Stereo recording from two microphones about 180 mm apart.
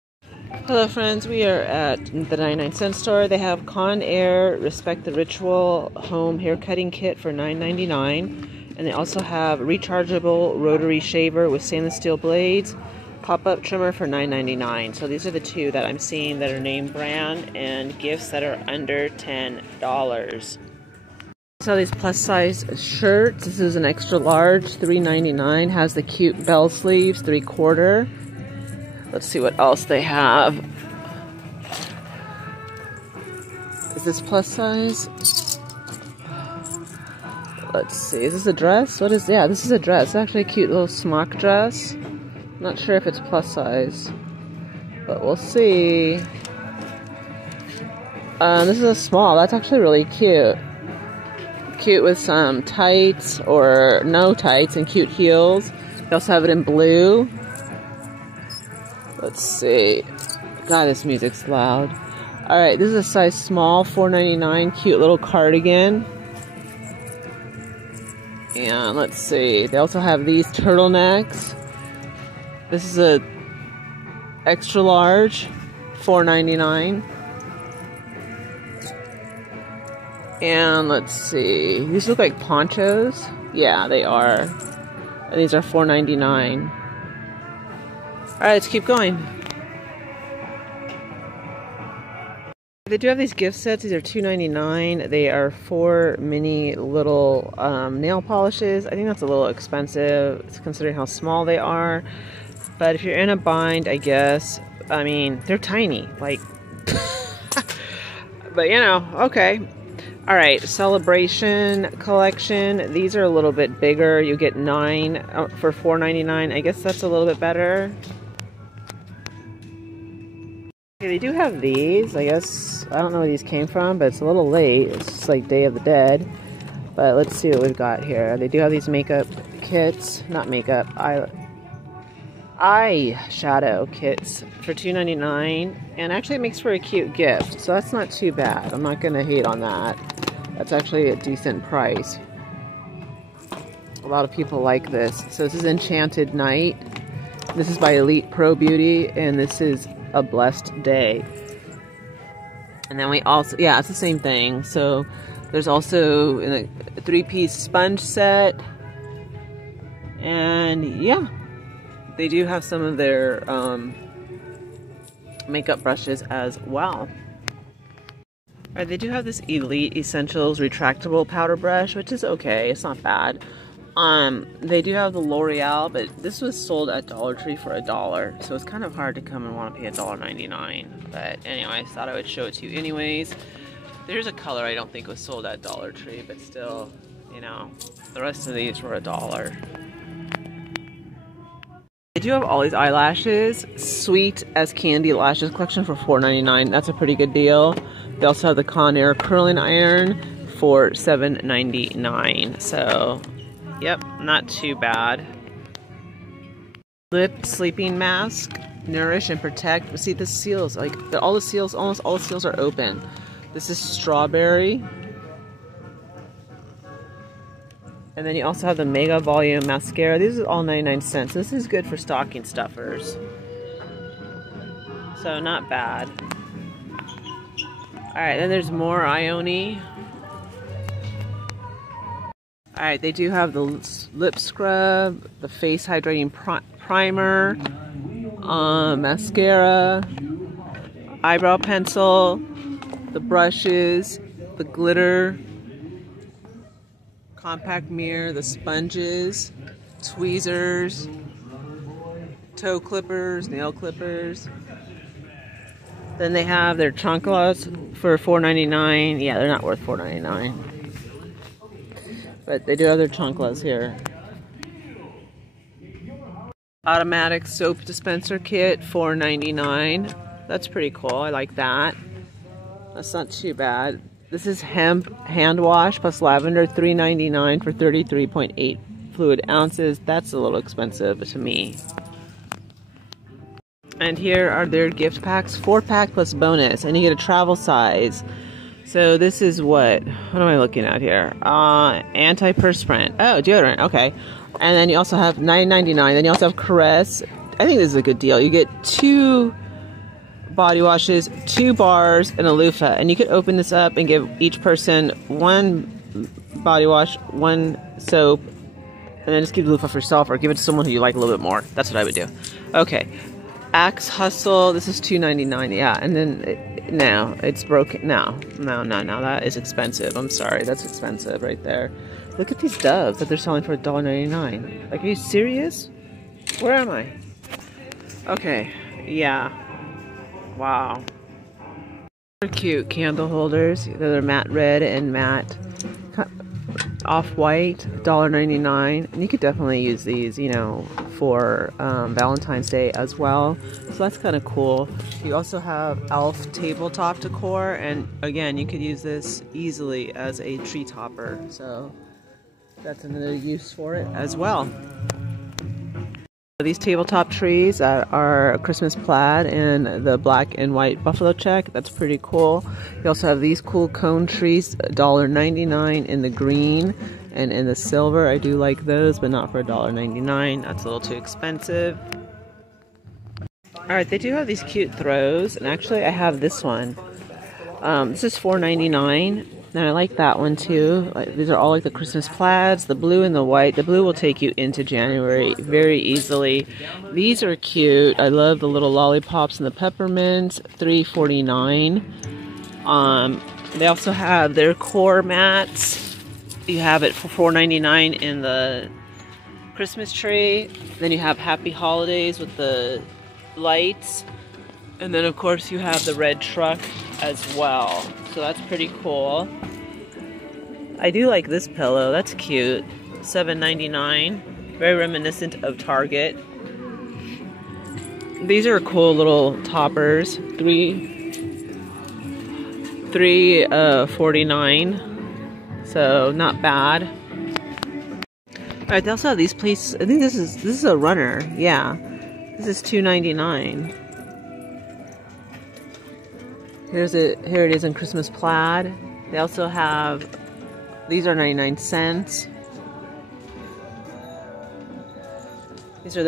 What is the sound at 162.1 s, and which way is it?
Speech, 10° right (ahead or behind).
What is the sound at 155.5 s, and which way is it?
Speech, 15° right (ahead or behind).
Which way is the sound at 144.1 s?
20° right (ahead or behind).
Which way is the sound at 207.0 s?
5° right (ahead or behind).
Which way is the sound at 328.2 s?
15° right (ahead or behind).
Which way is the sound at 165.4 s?
20° right (ahead or behind).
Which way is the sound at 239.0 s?
25° right (ahead or behind).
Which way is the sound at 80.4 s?
15° right (ahead or behind).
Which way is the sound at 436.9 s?
20° right (ahead or behind).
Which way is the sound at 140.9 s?
25° right (ahead or behind).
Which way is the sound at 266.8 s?
10° right (ahead or behind).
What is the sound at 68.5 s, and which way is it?
Speech, 30° right (ahead or behind).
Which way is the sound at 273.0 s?
30° right (ahead or behind).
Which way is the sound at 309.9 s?
15° right (ahead or behind).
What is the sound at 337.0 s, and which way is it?
Speech, 5° right (ahead or behind).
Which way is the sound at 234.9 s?
25° right (ahead or behind).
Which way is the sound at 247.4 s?
15° right (ahead or behind).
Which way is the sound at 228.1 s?
5° right (ahead or behind).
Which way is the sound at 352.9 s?
25° right (ahead or behind).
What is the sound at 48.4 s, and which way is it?
Speech, 25° right (ahead or behind).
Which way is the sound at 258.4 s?
5° right (ahead or behind).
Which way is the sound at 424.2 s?
5° right (ahead or behind).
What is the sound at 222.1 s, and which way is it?
Speech, 5° right (ahead or behind).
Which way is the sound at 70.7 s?
40° right (ahead or behind).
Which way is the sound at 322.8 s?
15° right (ahead or behind).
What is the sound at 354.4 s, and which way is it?
Speech, centre (ahead or behind).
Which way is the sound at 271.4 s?
10° right (ahead or behind).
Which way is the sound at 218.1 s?
20° right (ahead or behind).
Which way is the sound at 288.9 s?
45° right (ahead or behind).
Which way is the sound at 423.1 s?
10° right (ahead or behind).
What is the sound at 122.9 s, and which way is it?
Speech, 20° right (ahead or behind).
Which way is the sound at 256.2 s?
20° right (ahead or behind).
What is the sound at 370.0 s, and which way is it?
Speech, 15° right (ahead or behind).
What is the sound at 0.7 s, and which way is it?
Speech, 10° right (ahead or behind).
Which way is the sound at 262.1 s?
20° right (ahead or behind).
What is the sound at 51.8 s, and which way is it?
Speech, 25° right (ahead or behind).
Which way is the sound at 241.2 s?
Centre (ahead or behind).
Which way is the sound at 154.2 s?
30° right (ahead or behind).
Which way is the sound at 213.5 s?
35° right (ahead or behind).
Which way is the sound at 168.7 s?
5° right (ahead or behind).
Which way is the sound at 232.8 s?
15° right (ahead or behind).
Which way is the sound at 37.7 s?
20° right (ahead or behind).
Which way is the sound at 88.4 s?
Centre (ahead or behind).